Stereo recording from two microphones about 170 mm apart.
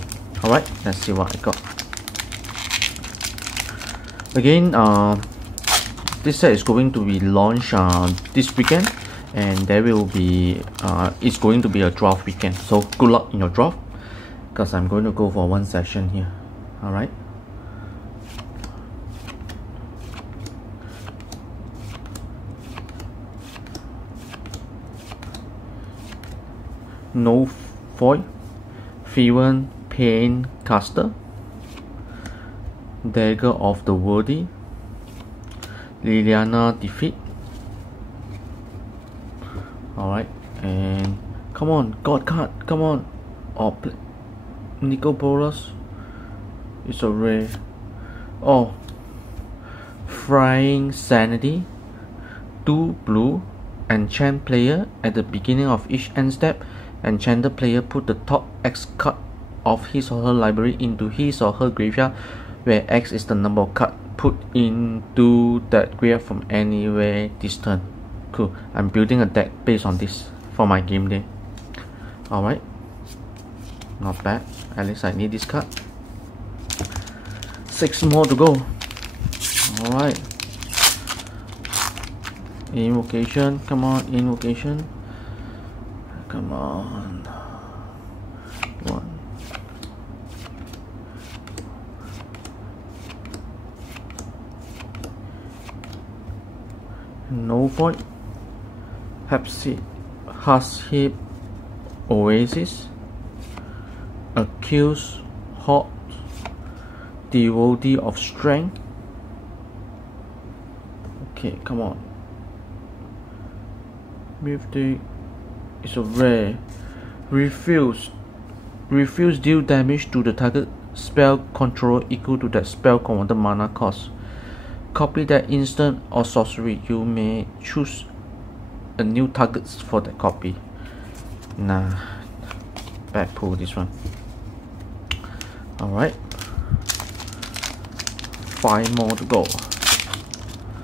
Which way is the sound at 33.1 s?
10° left (ahead or behind).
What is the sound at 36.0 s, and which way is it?
Speech, 5° left (ahead or behind).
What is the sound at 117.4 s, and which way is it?
Speech, 10° left (ahead or behind).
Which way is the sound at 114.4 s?
10° left (ahead or behind).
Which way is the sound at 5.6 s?
10° right (ahead or behind).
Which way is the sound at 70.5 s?
5° left (ahead or behind).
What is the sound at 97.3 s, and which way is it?
Speech, 15° left (ahead or behind).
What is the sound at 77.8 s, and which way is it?
Speech, 10° left (ahead or behind).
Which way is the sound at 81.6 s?
Centre (ahead or behind).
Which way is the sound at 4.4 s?
5° left (ahead or behind).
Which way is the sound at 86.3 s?
10° left (ahead or behind).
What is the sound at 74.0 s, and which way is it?
Speech, 10° left (ahead or behind).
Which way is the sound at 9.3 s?
15° left (ahead or behind).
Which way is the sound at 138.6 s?
10° left (ahead or behind).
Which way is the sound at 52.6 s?
10° left (ahead or behind).